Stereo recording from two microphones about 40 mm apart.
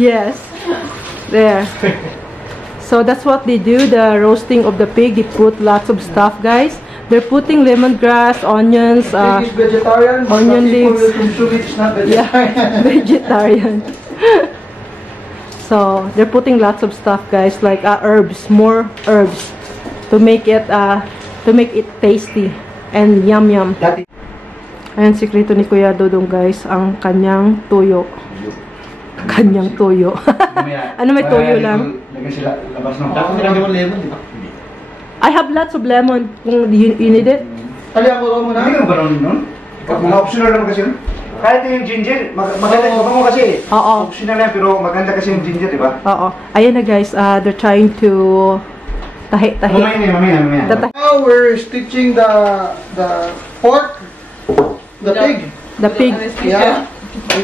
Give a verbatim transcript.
Yes, there. So that's what they do, the roasting of the pig. They put lots of stuff, guys. They're putting lemongrass, onions, uh, pig is vegetarian, but onion leaves. Will consume it, not vegetarian. Yeah, vegetarian. So they're putting lots of stuff, guys, like uh, herbs, more herbs, to make it uh, to make it tasty and yum yum. Ayan, sikreto ni Kuya Dodong, guys, ang kanyang tuyo. Kanyang tuyo. Ano may tuyo lang? I have lots of lemon. Kung you, you need it? Talihan ko mo na. Hindi mo ba nun? Mga optional naman kasi yun. Kahit yung ginger, maganda yung bango kasi. Oo. Optional yan, pero maganda kasi yung ginger, di ba? Oo. Ayan na, guys. Uh, they're trying to tahi, tahi. Mamaya na, mamaya na, mamaya na. Now we're stitching the the pork, the pig. The pig. Yeah.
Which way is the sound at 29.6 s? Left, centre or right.
Centre.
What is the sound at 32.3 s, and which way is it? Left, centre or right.
A man's voice, left.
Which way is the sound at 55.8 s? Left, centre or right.
Left.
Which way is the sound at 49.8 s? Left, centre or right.
Left.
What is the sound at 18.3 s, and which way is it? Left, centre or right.
Speech, centre.